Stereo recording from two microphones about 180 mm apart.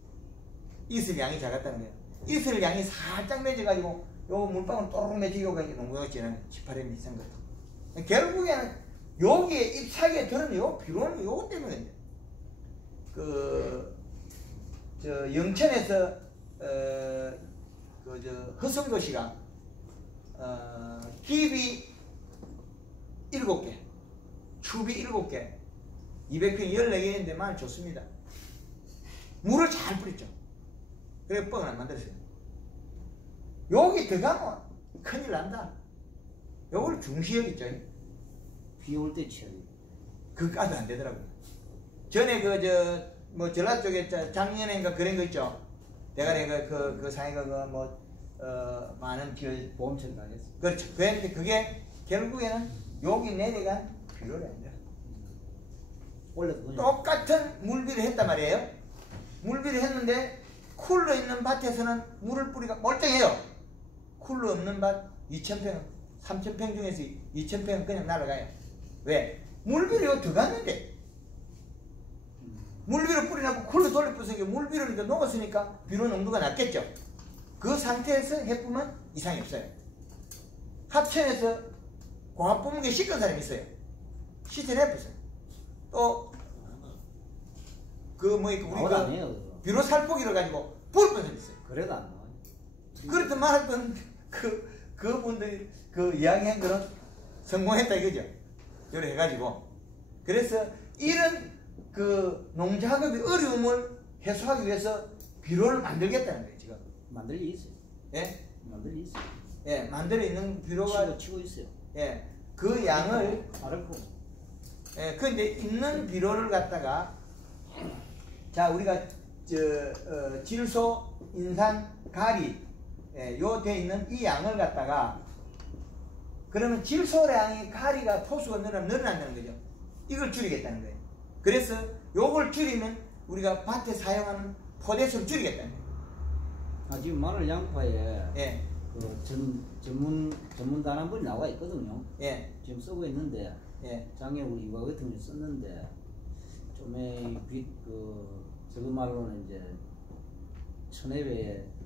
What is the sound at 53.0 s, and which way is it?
A woman's voice, 10° right (ahead or behind).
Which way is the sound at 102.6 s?
10° right (ahead or behind).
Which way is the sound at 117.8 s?
20° left (ahead or behind).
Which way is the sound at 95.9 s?
10° right (ahead or behind).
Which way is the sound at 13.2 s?
15° right (ahead or behind).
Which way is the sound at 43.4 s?
15° right (ahead or behind).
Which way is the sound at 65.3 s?
15° right (ahead or behind).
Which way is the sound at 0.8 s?
15° right (ahead or behind).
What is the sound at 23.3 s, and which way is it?
A woman's voice, 5° right (ahead or behind).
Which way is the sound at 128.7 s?
15° right (ahead or behind).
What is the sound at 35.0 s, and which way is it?
A man's voice, 10° right (ahead or behind).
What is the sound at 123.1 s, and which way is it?
Speech, 5° right (ahead or behind).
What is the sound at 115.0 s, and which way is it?
Speech, 15° right (ahead or behind).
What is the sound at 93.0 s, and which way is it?
A man's voice, 15° right (ahead or behind).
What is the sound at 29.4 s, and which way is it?
A man's voice, 15° right (ahead or behind).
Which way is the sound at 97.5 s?
15° right (ahead or behind).